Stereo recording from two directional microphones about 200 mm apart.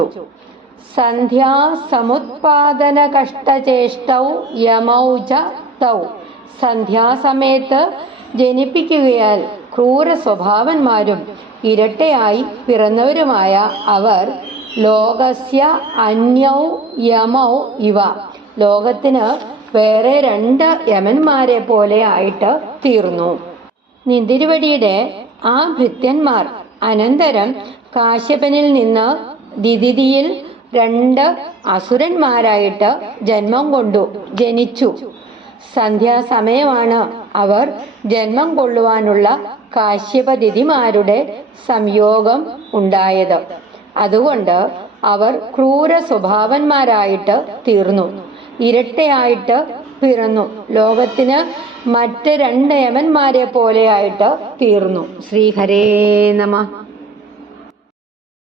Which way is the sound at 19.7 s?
25° right (ahead or behind).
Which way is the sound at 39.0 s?
25° right (ahead or behind).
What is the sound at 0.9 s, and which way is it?
A woman's voice, 25° right (ahead or behind).